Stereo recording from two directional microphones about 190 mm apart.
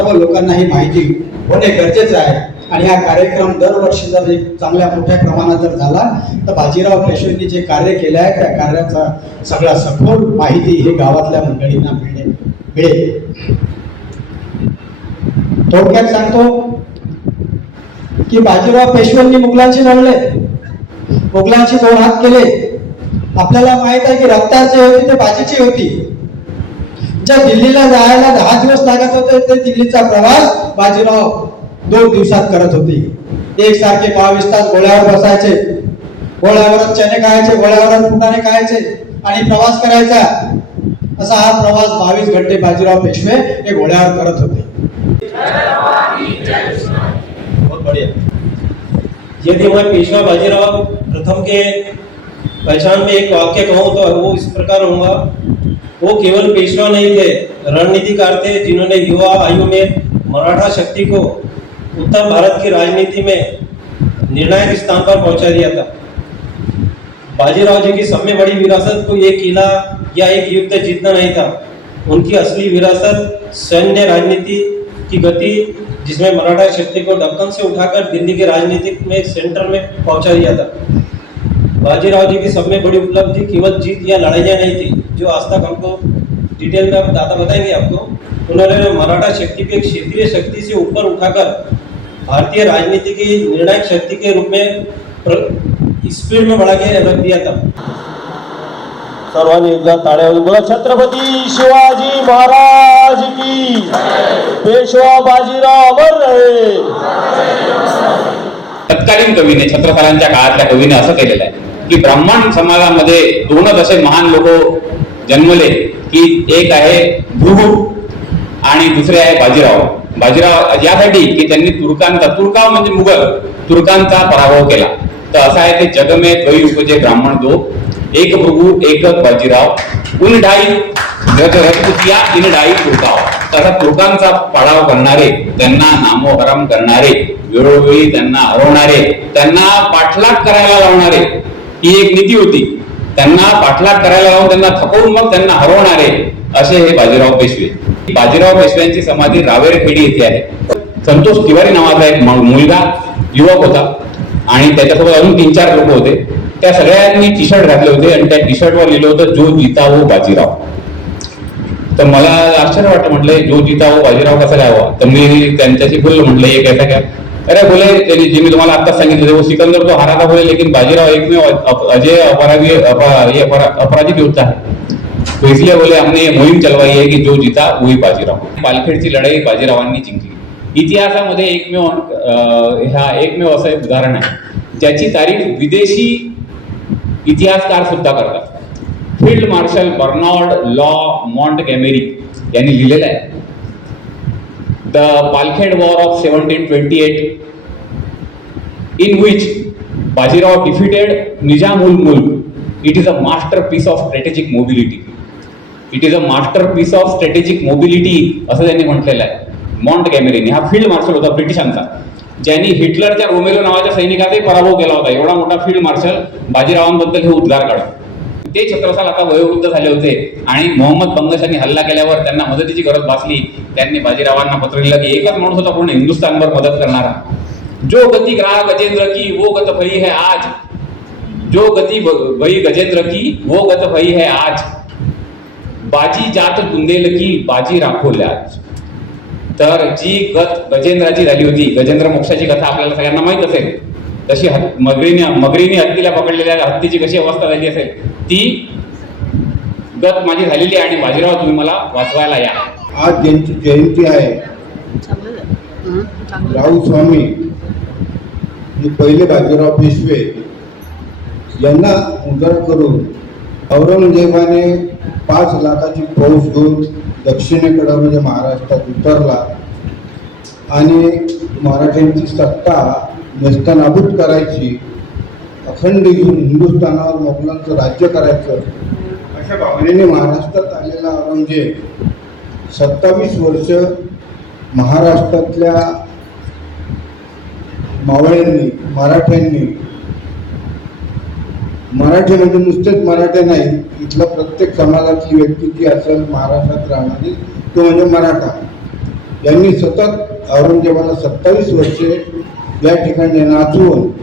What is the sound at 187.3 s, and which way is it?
A man's voice, 40° left (ahead or behind).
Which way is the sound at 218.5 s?
45° left (ahead or behind).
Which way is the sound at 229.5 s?
45° left (ahead or behind).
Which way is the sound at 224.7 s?
45° left (ahead or behind).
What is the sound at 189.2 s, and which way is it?
A man's voice, 40° left (ahead or behind).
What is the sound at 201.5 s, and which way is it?
A man's voice, 40° left (ahead or behind).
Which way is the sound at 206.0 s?
40° left (ahead or behind).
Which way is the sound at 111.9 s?
45° left (ahead or behind).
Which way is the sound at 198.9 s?
40° left (ahead or behind).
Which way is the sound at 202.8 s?
40° left (ahead or behind).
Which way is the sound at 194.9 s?
40° left (ahead or behind).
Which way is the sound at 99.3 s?
Centre (ahead or behind).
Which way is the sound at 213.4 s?
40° left (ahead or behind).